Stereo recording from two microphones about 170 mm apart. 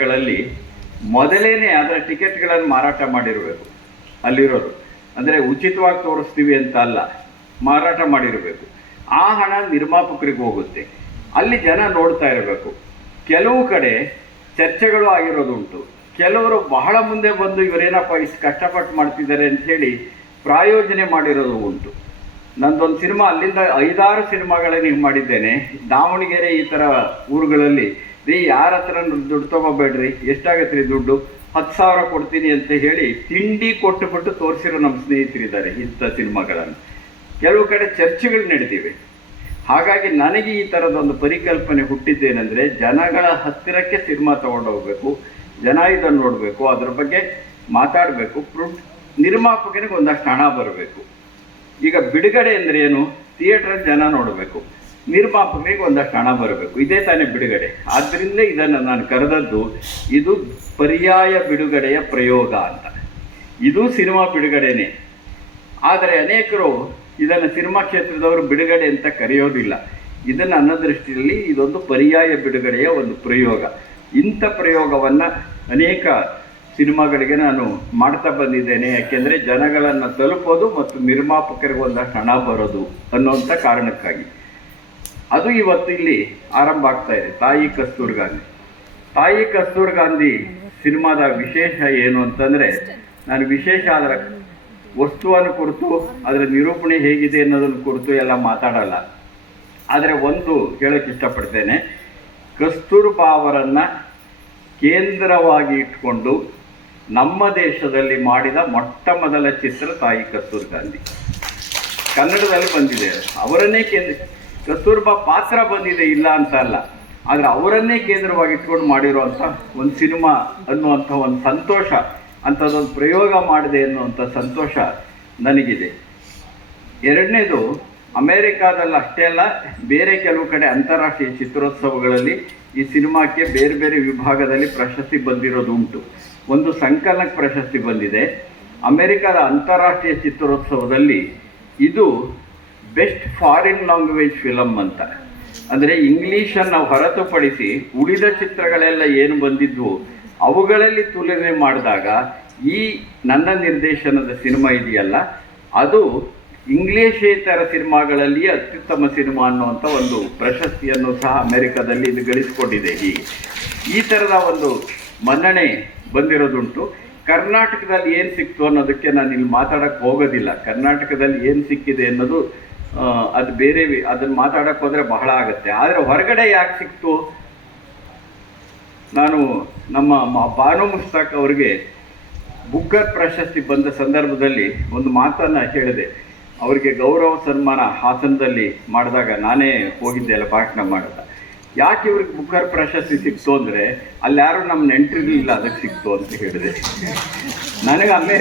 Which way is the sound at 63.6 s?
55° left (ahead or behind).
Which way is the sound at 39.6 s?
50° left (ahead or behind).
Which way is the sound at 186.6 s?
50° left (ahead or behind).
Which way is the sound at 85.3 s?
50° left (ahead or behind).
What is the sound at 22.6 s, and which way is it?
A man's voice, 55° left (ahead or behind).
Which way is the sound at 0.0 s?
55° left (ahead or behind).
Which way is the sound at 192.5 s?
50° left (ahead or behind).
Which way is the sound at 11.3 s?
50° left (ahead or behind).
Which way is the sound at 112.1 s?
80° left.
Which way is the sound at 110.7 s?
55° left (ahead or behind).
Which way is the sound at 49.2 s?
50° left (ahead or behind).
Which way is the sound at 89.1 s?
55° left (ahead or behind).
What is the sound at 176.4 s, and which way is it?
A man's voice, 55° left (ahead or behind).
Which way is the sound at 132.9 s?
50° left (ahead or behind).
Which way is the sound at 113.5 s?
55° left (ahead or behind).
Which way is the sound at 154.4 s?
55° left (ahead or behind).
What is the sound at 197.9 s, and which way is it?
A man's voice, 50° left (ahead or behind).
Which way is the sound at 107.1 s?
55° left (ahead or behind).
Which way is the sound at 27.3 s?
55° left (ahead or behind).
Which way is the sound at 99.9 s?
55° left (ahead or behind).